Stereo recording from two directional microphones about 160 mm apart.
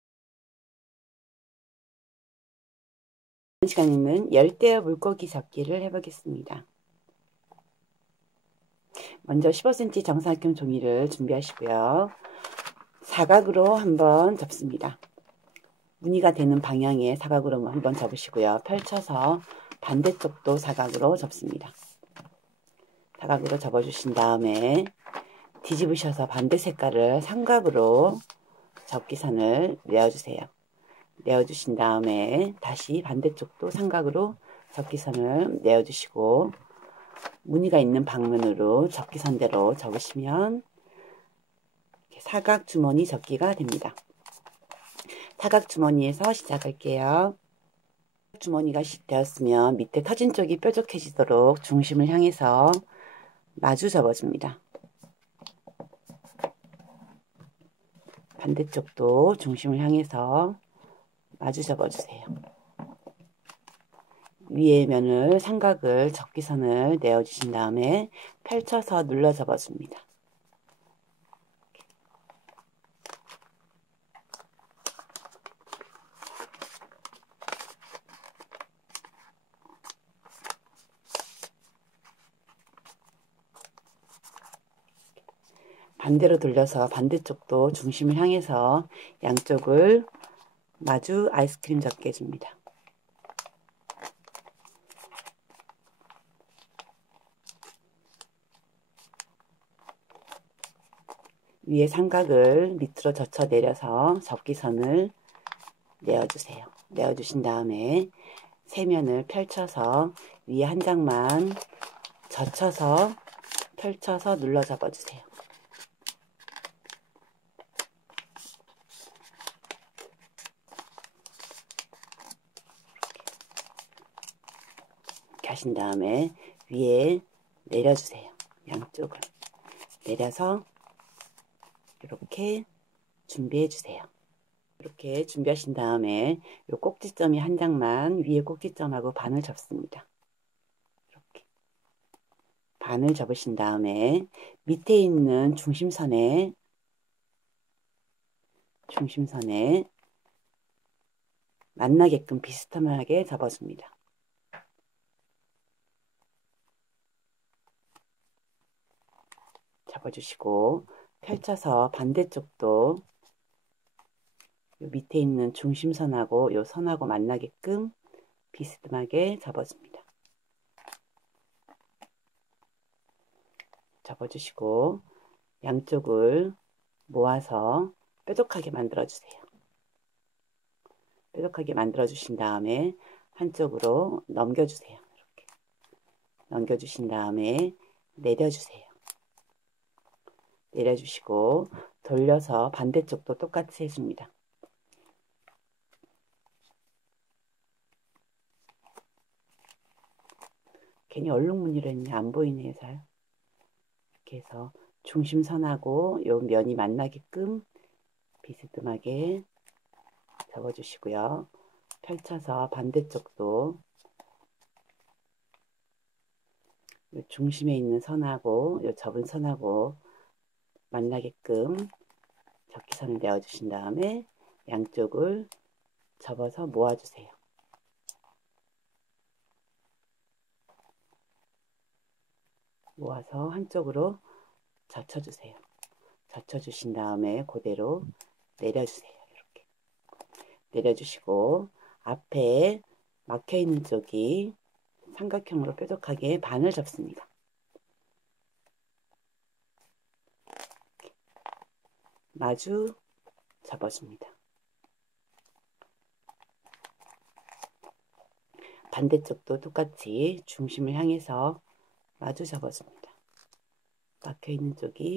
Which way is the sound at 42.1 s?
45° right (ahead or behind).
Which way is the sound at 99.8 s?
5° right (ahead or behind).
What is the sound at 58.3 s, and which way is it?
Speech, 50° right (ahead or behind).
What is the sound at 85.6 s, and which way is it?
Speech, 45° right (ahead or behind).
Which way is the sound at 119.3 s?
10° right (ahead or behind).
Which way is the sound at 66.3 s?
45° right (ahead or behind).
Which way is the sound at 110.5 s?
45° right (ahead or behind).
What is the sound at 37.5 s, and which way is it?
Speech, 40° right (ahead or behind).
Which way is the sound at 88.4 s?
45° right (ahead or behind).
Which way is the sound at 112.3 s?
45° right (ahead or behind).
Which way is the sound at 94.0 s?
10° right (ahead or behind).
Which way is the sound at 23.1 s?
40° right (ahead or behind).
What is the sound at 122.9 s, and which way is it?
Crumpling, 5° right (ahead or behind).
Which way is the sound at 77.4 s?
15° right (ahead or behind).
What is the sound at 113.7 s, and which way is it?
Speech, 45° right (ahead or behind).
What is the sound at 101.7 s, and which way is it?
Speech, 50° right (ahead or behind).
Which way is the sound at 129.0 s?
45° right (ahead or behind).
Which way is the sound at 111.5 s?
10° right (ahead or behind).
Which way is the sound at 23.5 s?
40° right (ahead or behind).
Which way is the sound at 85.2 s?
45° right (ahead or behind).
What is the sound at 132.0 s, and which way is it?
Speech, 45° right (ahead or behind).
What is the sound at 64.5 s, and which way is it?
Speech, 45° right (ahead or behind).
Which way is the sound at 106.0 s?
45° right (ahead or behind).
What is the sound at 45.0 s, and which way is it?
Speech, 45° right (ahead or behind).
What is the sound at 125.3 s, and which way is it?
Speech, 45° right (ahead or behind).